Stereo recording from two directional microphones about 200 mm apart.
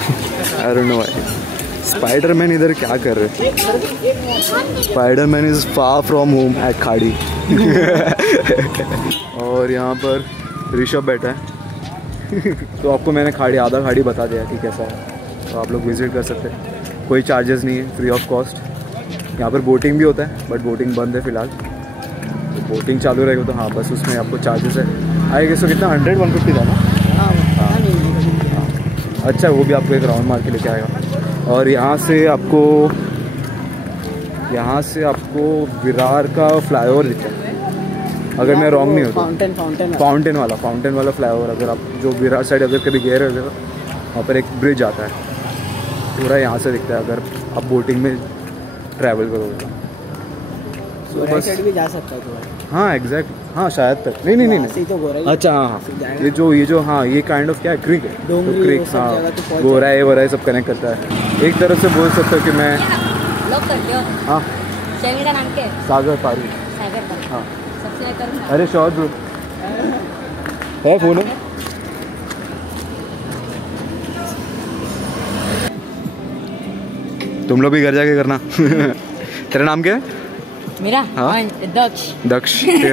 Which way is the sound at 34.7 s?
15° right (ahead or behind).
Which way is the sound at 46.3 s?
10° right (ahead or behind).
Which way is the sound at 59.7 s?
15° right (ahead or behind).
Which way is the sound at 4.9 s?
15° left (ahead or behind).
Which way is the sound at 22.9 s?
15° right (ahead or behind).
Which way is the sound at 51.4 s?
40° left (ahead or behind).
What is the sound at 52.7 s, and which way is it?
Speech, 10° right (ahead or behind).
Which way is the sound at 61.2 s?
35° right (ahead or behind).